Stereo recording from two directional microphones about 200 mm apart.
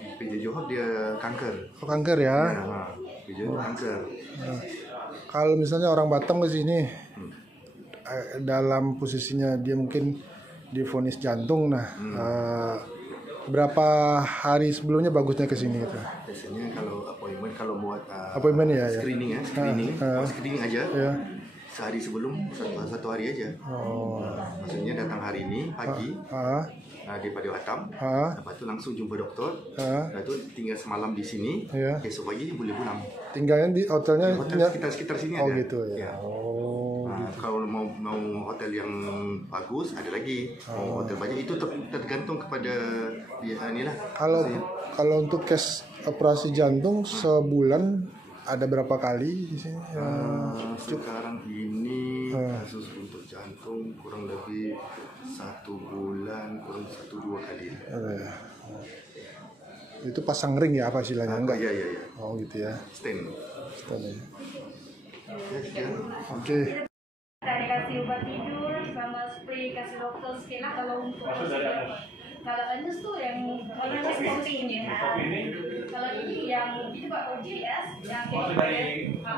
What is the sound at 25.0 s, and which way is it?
Speech, centre (ahead or behind).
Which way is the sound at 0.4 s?
5° left (ahead or behind).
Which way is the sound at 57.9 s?
15° right (ahead or behind).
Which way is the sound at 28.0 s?
10° right (ahead or behind).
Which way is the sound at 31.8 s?
10° right (ahead or behind).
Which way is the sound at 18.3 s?
10° right (ahead or behind).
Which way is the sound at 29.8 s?
10° right (ahead or behind).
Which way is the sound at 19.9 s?
10° right (ahead or behind).